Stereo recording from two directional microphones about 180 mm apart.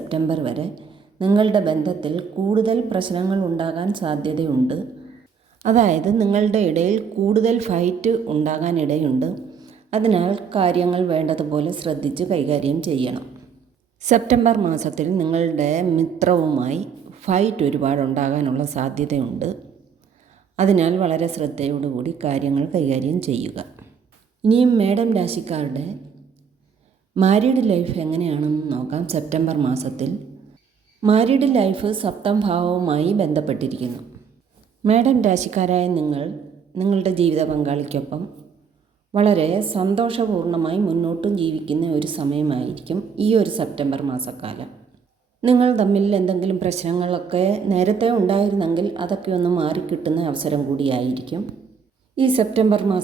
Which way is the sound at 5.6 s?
40° right (ahead or behind).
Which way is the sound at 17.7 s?
35° right (ahead or behind).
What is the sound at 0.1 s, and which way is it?
A woman's voice, 30° right (ahead or behind).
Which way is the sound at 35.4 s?
40° right (ahead or behind).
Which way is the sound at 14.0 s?
40° right (ahead or behind).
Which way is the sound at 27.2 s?
35° right (ahead or behind).